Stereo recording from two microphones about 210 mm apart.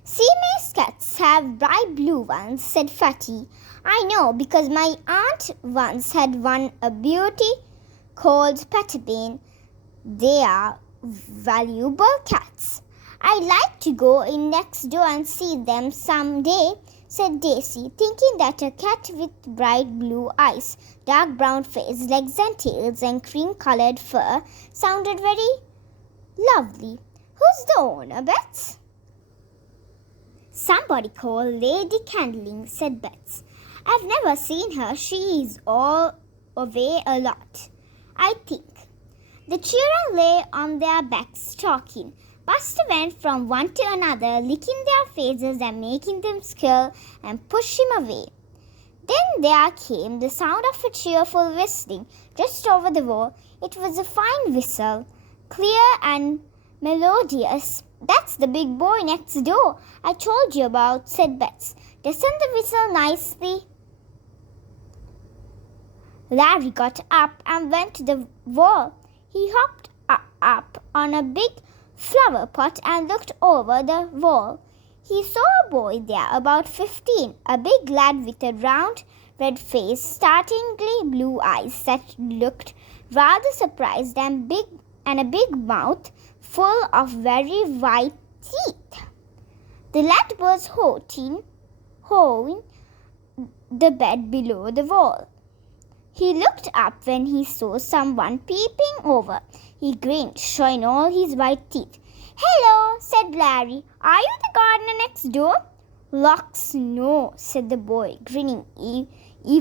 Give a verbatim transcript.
Siamese cats have bright blue ones, said Fatty. I know, because my aunt once had one, a beauty called Pettibean. They are valuable cats. I'd like to go in next door and see them some day, said Daisy, thinking that a cat with bright blue eyes, dark brown face, legs and tails, and cream-coloured fur sounded very lovely. Who's the owner, Bets? Somebody called Lady Candling, said Bets. I've never seen her. She is all away a lot, I think. The children lay on their backs talking. Buster went from one to another, licking their faces and making them squeal and push him away. Then there came the sound of a cheerful whistling just over the wall. It was a fine whistle, clear and melodious. That's the big boy next door I told you about, said Bets. Doesn't the whistle nicely? Larry got up and went to the wall. He hopped up on a big flower pot and looked over the wall. He saw a boy there about fifteen, a big lad with a round red face, startlingly blue eyes that looked rather surprised, and big and a big mouth full of very white teeth. The lad was holding, holding the bed below the wall. He looked up when he saw someone peeping over. He grinned, showing all his white teeth. Hello, said Larry. Are you the gardener next door? Locks, no, said the boy, grinning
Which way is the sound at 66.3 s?
30° right (ahead or behind).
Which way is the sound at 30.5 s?
30° right (ahead or behind).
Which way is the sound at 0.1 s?
30° right (ahead or behind).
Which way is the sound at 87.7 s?
30° right (ahead or behind).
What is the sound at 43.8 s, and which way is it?
A woman's voice, 30° right (ahead or behind).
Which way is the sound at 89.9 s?
30° right (ahead or behind).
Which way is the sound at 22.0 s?
35° right (ahead or behind).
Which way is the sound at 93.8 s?
30° right (ahead or behind).